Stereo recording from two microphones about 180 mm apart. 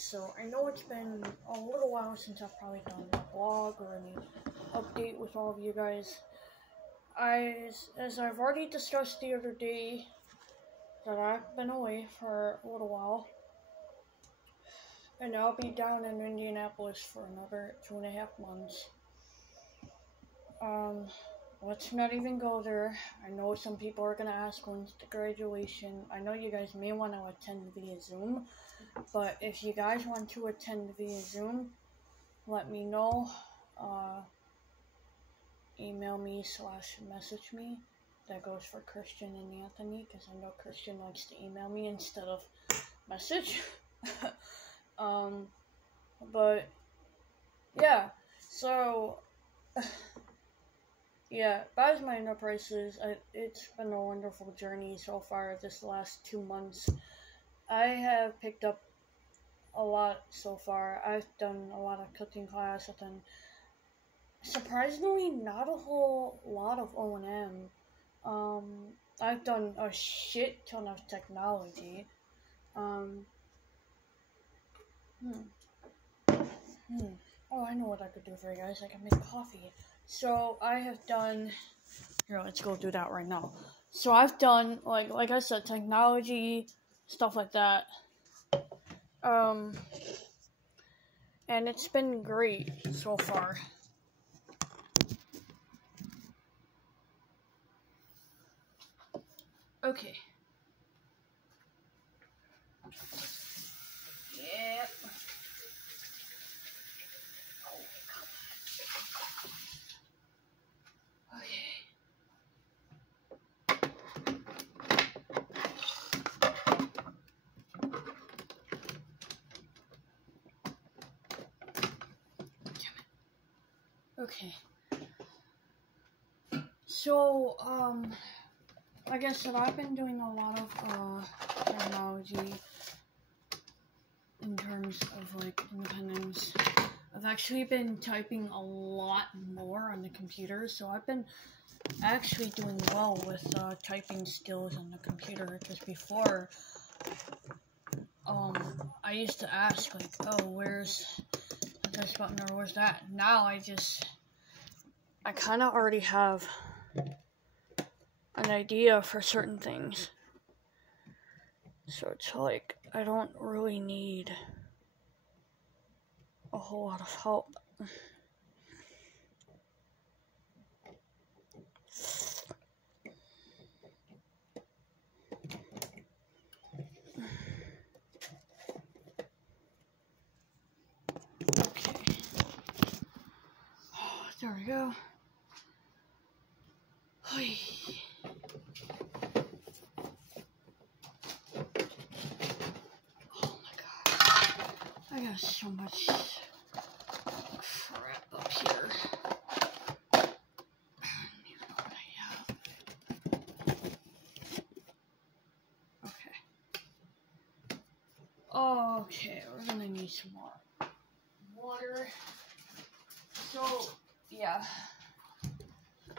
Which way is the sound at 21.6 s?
25° left (ahead or behind).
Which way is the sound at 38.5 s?
25° left (ahead or behind).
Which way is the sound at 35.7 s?
20° left (ahead or behind).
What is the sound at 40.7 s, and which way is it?
Speech, 25° left (ahead or behind).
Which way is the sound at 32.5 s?
20° left (ahead or behind).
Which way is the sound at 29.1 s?
25° left (ahead or behind).